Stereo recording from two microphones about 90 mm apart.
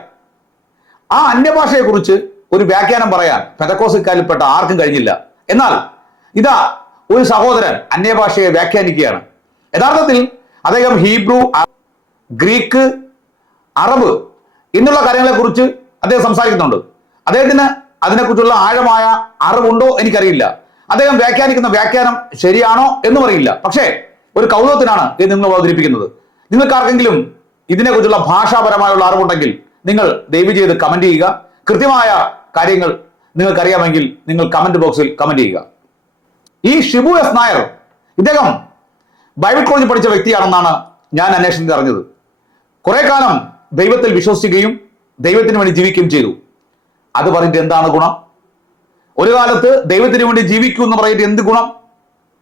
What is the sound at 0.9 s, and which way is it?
A man's voice, 45° left (ahead or behind).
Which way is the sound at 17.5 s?
40° left (ahead or behind).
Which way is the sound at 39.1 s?
45° left (ahead or behind).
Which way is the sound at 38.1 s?
45° left (ahead or behind).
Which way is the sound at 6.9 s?
45° left (ahead or behind).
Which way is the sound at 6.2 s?
45° left (ahead or behind).